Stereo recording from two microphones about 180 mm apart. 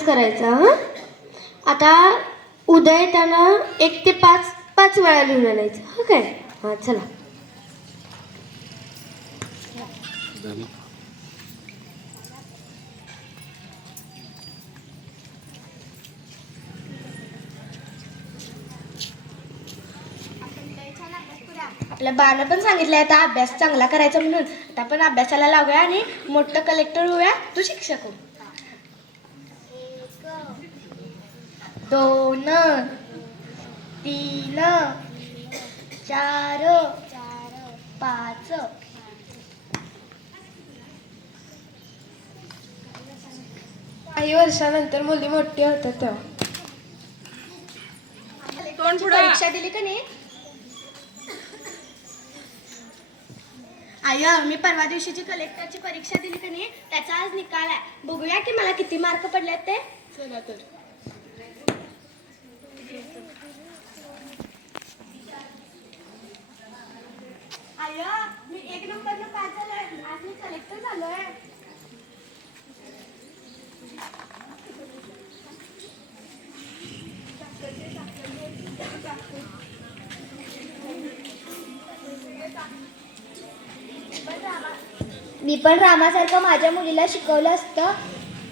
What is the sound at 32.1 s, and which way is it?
A woman's voice, 60° left (ahead or behind).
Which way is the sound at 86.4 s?
50° left (ahead or behind).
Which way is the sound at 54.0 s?
75° left (ahead or behind).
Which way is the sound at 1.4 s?
20° right (ahead or behind).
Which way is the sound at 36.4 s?
60° left (ahead or behind).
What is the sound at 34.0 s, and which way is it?
A woman's voice, 65° left (ahead or behind).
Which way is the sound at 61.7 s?
30° left (ahead or behind).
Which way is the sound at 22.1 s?
60° left (ahead or behind).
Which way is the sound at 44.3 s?
45° left (ahead or behind).